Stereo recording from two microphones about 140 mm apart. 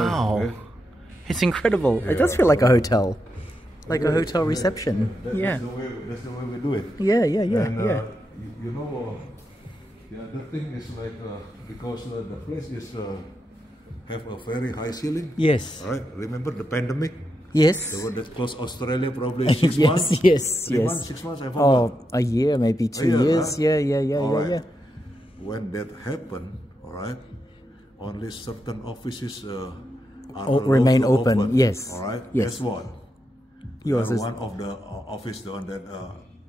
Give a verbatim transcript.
Wow. It's incredible. Yeah. It does feel like a hotel. Like a hotel reception. Yeah. yeah. That's, the way, that's the way we do it. Yeah, yeah, yeah. And, uh, yeah. You, you know, uh, yeah, the thing is like, uh, because uh, the place is uh, have a very high ceiling. Yes. Right? Remember the pandemic? Yes. They were that close Australia probably six yes, months? Yes, Three yes. months, six months, I forgot. Oh, a year, maybe two year, years. Huh? Yeah, yeah, yeah, all yeah, right. yeah. When that happened, all right, only certain offices uh, are oh, remain open. open. Yes. All right. Yes. Guess what? Yours is one of the uh, office the one that uh,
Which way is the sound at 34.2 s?
45° left (ahead or behind).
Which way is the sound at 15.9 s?
20° left (ahead or behind).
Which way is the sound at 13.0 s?
25° left (ahead or behind).